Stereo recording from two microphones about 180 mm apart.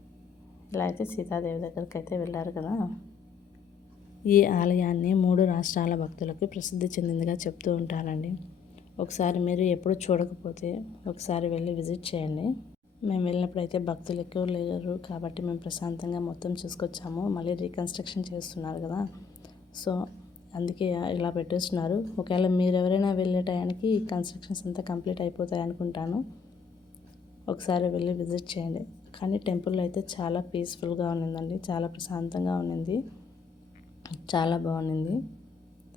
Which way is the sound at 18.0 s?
25° left (ahead or behind).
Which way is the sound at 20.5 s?
25° left (ahead or behind).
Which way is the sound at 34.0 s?
25° left (ahead or behind).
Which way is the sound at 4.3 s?
50° left (ahead or behind).